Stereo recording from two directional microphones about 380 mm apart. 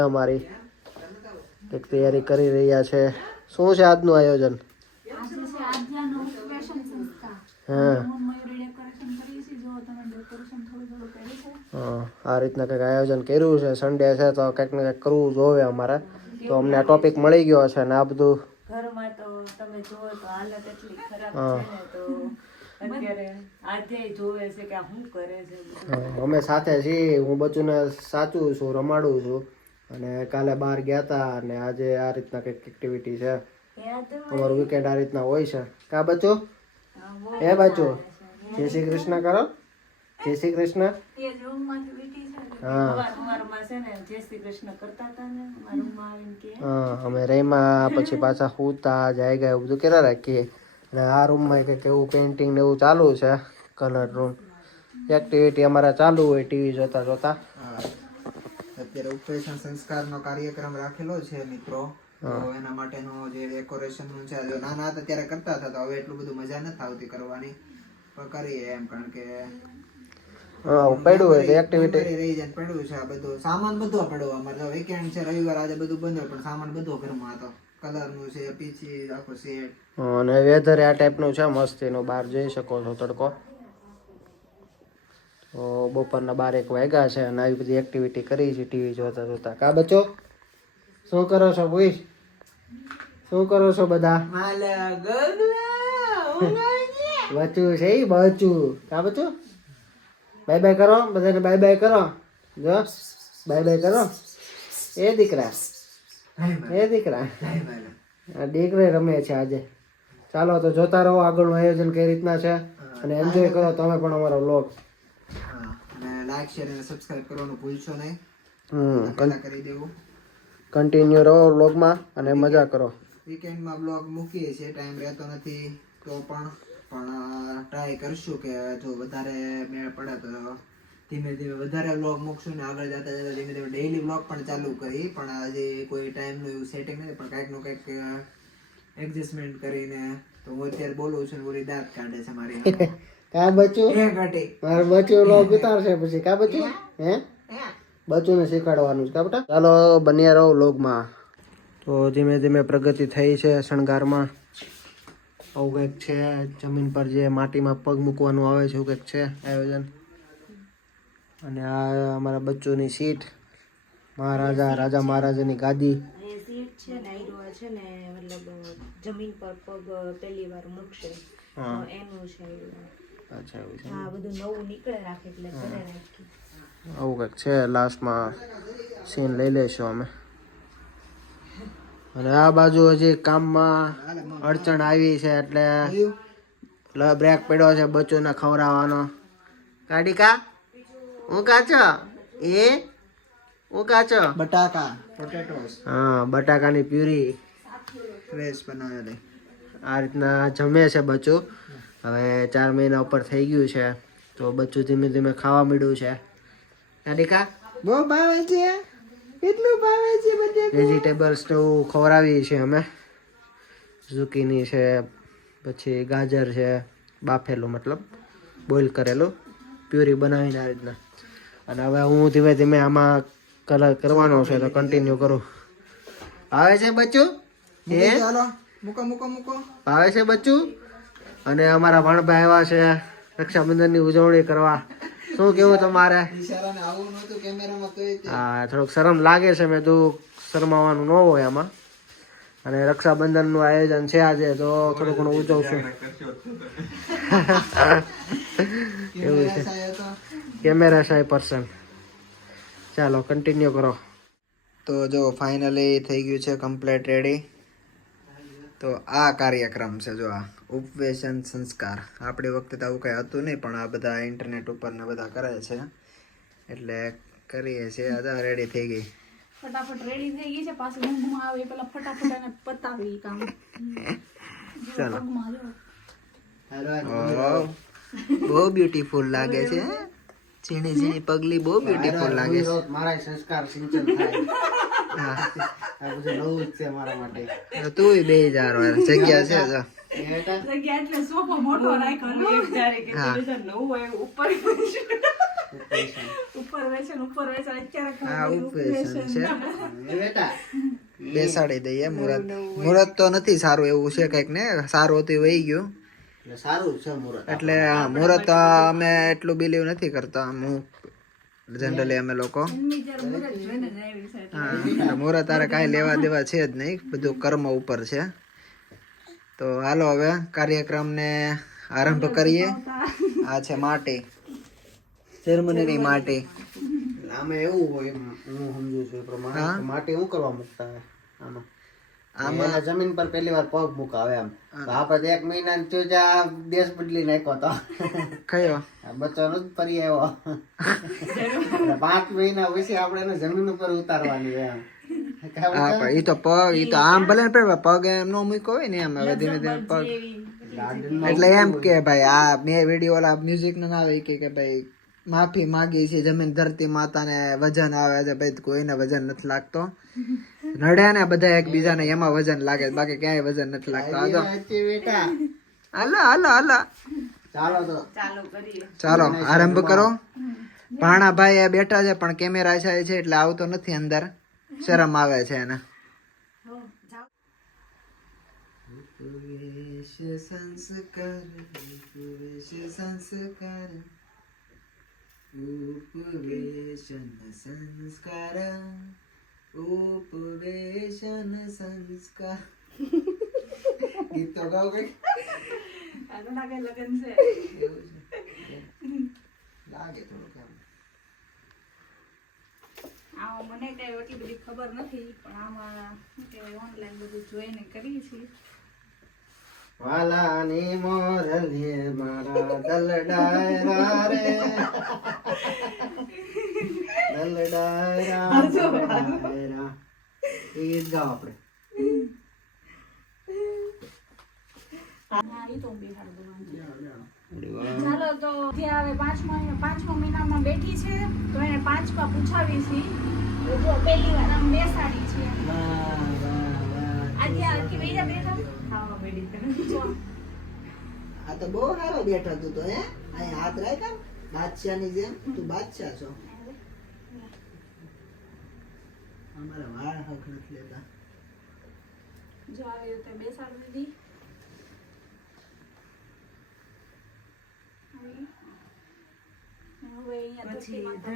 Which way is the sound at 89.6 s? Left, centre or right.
Right.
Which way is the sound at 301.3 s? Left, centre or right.
Centre.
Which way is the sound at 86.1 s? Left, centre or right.
Centre.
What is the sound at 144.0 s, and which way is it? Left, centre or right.
Speech, centre.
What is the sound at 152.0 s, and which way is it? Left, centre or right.
Speech, centre.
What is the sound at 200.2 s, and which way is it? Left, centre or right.
Speech, centre.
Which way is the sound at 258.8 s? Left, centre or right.
Centre.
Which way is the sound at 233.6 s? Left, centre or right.
Left.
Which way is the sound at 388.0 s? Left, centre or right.
Centre.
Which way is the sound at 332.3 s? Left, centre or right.
Centre.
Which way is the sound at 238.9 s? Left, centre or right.
Centre.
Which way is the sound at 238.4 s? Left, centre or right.
Left.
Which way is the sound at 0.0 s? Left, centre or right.
Centre.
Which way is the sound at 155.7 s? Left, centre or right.
Centre.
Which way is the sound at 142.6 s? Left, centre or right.
Centre.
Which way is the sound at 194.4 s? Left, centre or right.
Centre.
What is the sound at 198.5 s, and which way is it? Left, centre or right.
Speech, centre.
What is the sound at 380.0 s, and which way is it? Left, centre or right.
Mantra, centre.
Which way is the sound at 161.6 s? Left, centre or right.
Centre.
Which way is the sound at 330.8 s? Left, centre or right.
Centre.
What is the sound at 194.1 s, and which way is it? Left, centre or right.
Speech, centre.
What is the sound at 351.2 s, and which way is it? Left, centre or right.
Speech, centre.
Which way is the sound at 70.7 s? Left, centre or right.
Centre.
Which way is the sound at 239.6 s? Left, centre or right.
Left.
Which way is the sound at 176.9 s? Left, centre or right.
Centre.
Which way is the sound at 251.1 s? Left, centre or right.
Left.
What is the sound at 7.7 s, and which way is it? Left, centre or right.
Speech, centre.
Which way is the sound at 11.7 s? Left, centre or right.
Centre.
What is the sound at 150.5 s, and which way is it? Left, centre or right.
Speech, left.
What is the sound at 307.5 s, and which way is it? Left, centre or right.
A man's voice, centre.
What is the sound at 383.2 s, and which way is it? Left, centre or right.
Mantra, centre.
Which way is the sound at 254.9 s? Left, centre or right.
Centre.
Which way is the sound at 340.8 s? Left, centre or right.
Centre.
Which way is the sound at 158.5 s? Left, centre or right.
Centre.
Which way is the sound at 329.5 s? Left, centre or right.
Centre.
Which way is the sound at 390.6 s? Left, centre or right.
Centre.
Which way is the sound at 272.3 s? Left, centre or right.
Centre.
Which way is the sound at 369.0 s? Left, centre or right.
Centre.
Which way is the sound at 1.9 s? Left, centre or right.
Centre.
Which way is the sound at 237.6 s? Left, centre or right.
Right.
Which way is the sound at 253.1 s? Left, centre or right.
Left.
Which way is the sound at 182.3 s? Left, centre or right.
Centre.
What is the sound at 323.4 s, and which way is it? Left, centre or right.
Speech, centre.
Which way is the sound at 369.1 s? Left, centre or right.
Centre.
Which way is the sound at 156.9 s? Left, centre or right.
Left.